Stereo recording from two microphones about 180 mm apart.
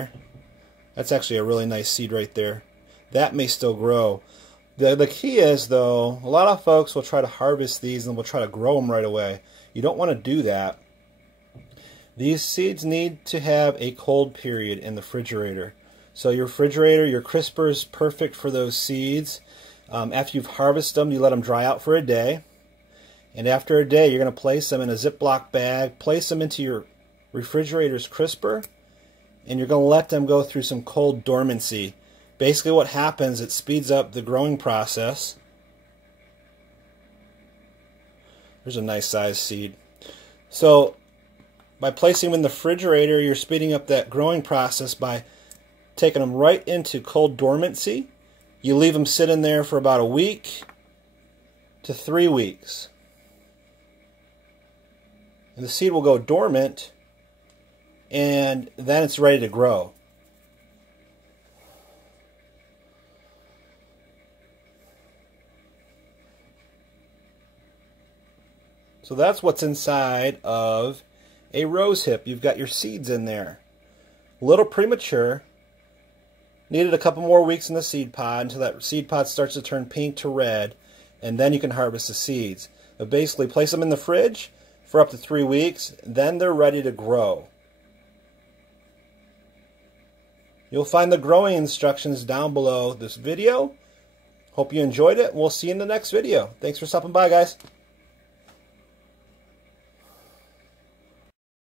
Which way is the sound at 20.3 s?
30° right (ahead or behind).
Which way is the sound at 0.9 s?
25° right (ahead or behind).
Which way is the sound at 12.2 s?
30° right (ahead or behind).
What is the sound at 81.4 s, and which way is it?
Speech, 25° right (ahead or behind).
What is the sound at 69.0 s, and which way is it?
Speech, 25° right (ahead or behind).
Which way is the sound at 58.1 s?
30° right (ahead or behind).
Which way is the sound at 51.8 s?
25° right (ahead or behind).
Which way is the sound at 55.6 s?
25° right (ahead or behind).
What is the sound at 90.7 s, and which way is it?
Speech, 30° right (ahead or behind).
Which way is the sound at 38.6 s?
30° right (ahead or behind).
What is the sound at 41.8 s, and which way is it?
Speech, 30° right (ahead or behind).